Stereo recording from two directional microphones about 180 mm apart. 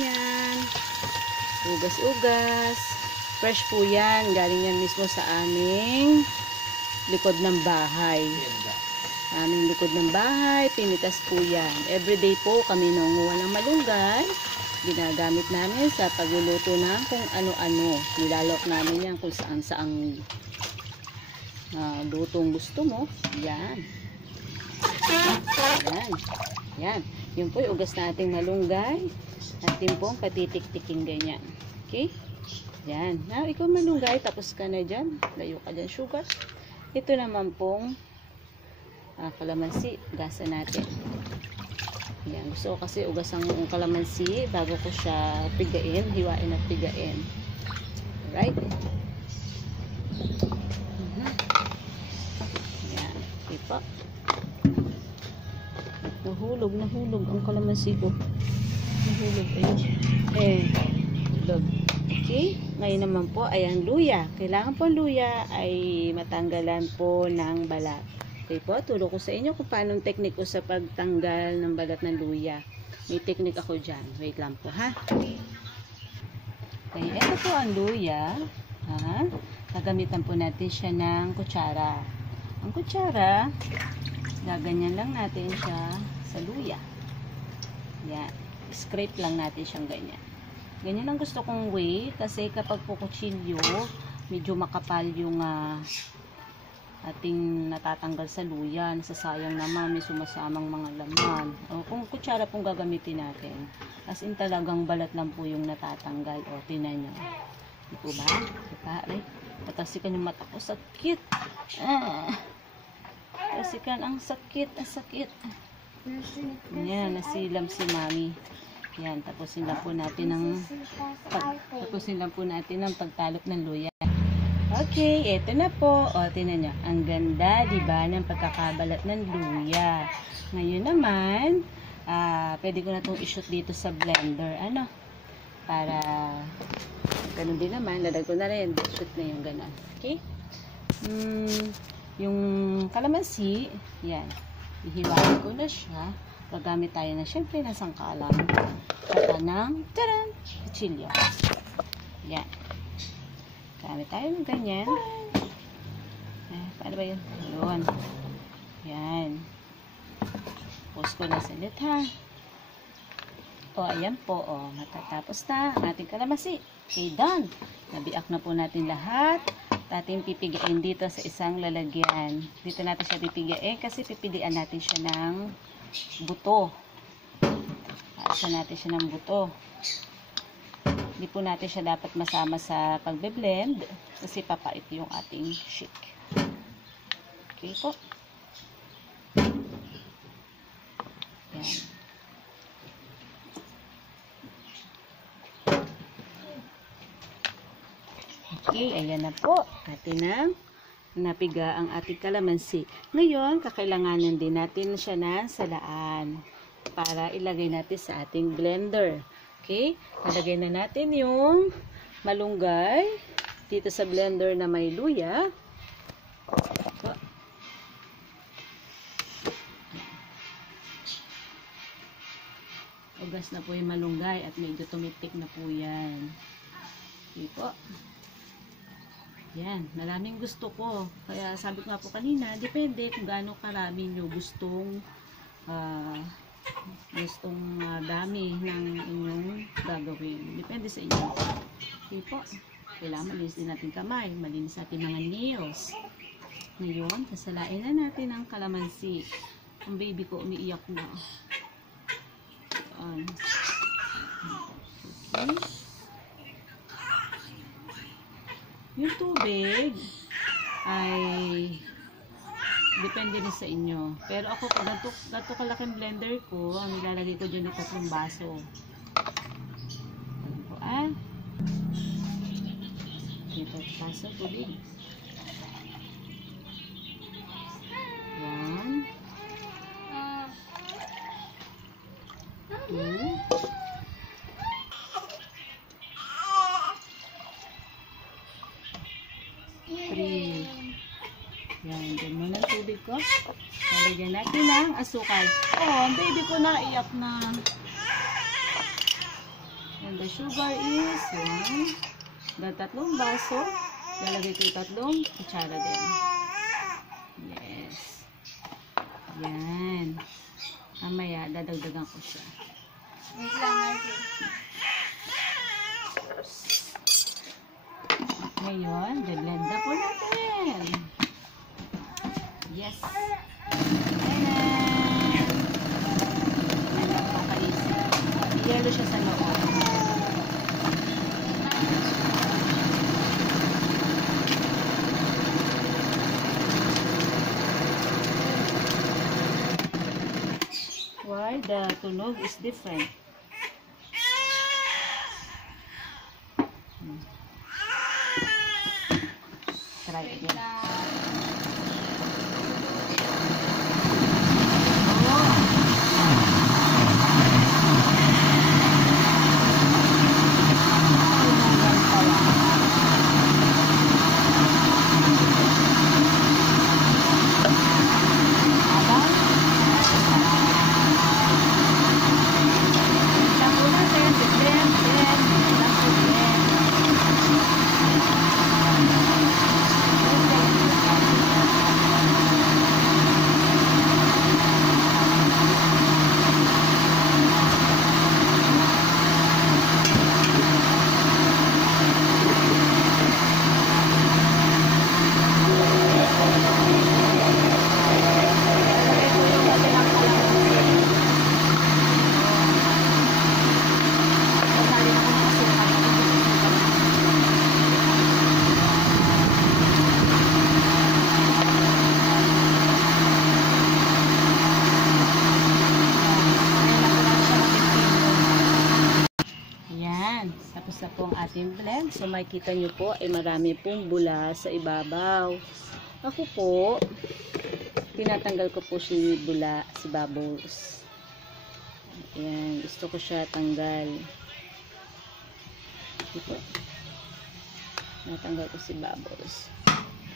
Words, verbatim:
Yan. Ugas-ugas. Fresh po yan. Galing yan mismo sa aming likod ng bahay. Aming likod ng bahay. Pinitas po yan. Everyday po kami nangunguha ng malunggay. Ginagamit namin sa pagluluto ng kung ano-ano. Nilalok namin yan kung saan-saang uh, lutong gusto mo. Yan. Yan. Yan. Yun po yung ugas nating malunggay. At din po patitik-tiking ganyan. Okay? Yan. Now, ikaw malunggay. Tapos ka na dyan. Layo ka dyan, sugar. Ito naman pong uh, kalamansi. Ugasan natin. Yan. Gusto ko kasi ugasan yung kalamansi bago ko siya pigain. Hiwain at pigain. Alright? Uh-huh. Yan. Okay po. Nahulog, nahulog ang kalamansi ko. Nahulog, ayun. Eh, hulog. Okay, ngayon naman po, ayan, luya. Kailangan po luya ay matanggalan po ng balat. Okay po, turo ko sa inyo kung paano ang teknik ko sa pagtanggal ng balat ng luya. May teknik ako dyan. Wait lang po, ha? Okay, ito po ang luya. Ha? Gagamitan po natin siya ng kutsara. Ang kutsara, gaganyan lang natin siya sa luya. Yan. Scrape lang natin siyang ganyan. Ganyan ang gusto kong way kasi kapag po kutsilyo, medyo makapal yung uh, ating natatanggal sa luya. Nasasayang naman, may sumasamang mga laman. O, kung kutsara pong gagamitin natin, as in talagang balat lang po yung natatanggal. O, tinan nyo. Di po ba? Diba? Ay, patasikan yung mata ko. Sakit! Ah! Patasikan ang sakit. Ang sakit. Yan, nasilam si mami. Yan, tapusin lang po natin ng pag, tapusin lang po natin ng pagtalop ng luya. Okay, eto na po. O, tinan nyo. Ang ganda, diba, ng pagkakabalat ng luya. Ngayon naman, uh, pwede ko na itong i-shoot dito sa blender. Ano? Para, ganun din naman. Ladag ko na rin. Shoot na yung ganun. Okay? Hmm, yung kalamansi, yan. Ihiwain ko na siya. Gagamit tayo na syempre ng sangkalang kata ng taran, kutsilyo. Yan. Gamit tayo ng ganyan. Eh, paano ba yun? Yun. Yan. Post ko na salit ha. O, ayan po. O, matatapos na ang ating kalamansi. Okay, done. Nabiak na po natin lahat. Ating pipigain dito sa isang lalagyan. Dito natin siya pipigain kasi pipilian natin siya ng buto. Paasan natin siya ng buto. Hindi po natin siya dapat masama sa pagbe-blend kasi papait yung ating shake. Okay po. Yan. Okay, ayan na po. Atin ang napiga ang ating kalamansi. Ngayon, kakailanganin din natin siya ng salaan para ilagay natin sa ating blender. Okay? Ilagay na natin yung malunggay dito sa blender na may luya. So, ugas na po yung malunggay at medyo tumitik na po yan. Okay po. Yan, maraming gusto ko. Kaya sabi ko nga po kanina, depende kung gaano karami nyo gustong uh, gustong uh, dami ng inyong gagawin. Depende sa inyo. Okay po. Kailangan malinis din natin kamay. Malinis natin mga nails. Ngayon, sasalain na natin ang kalamansi. Ang baby ko umiiyak na. Yan. Okay. Yung tubig ay depende rin sa inyo. Pero ako, pag ganito, ganito kalaking blender ko, ang nilalagay ko dyan yung tatlong baso. Ayan po, ah. Ito, baso, tubig. One. Two. Three. Yan, dyan muna ang tubig ko. Lalagyan natin ng asukal. Oh, ang baby ko na iyak na. And the sugar is one. Dahil tatlong baso, lalagay ko yung tatlong kutsara din. Yes. Yan. Mamaya, dadagdagan ko siya. Wait lang natin. Ngayon, blender po natin. Yes. Ayan. Ayan po kalisi. I-yelo siya sa loob. Why the tunog is different? Hmm. Try again. Tapos na po ang ating blend. So makikita nyo po ay marami pong bula sa ibabaw. Ako po, tinatanggal ko po si bula, si bubbles. Ayan, gusto ko siya tanggal. Ito. Natanggal ko si bubbles.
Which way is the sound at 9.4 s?
35° right (ahead or behind).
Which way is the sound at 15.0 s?
35° right (ahead or behind).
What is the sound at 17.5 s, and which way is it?
Speech, 30° right (ahead or behind).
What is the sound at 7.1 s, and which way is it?
Speech, 35° right (ahead or behind).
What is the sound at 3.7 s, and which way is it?
Speech, 40° right (ahead or behind).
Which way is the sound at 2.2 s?
45° right (ahead or behind).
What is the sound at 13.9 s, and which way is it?
Speech, 45° right (ahead or behind).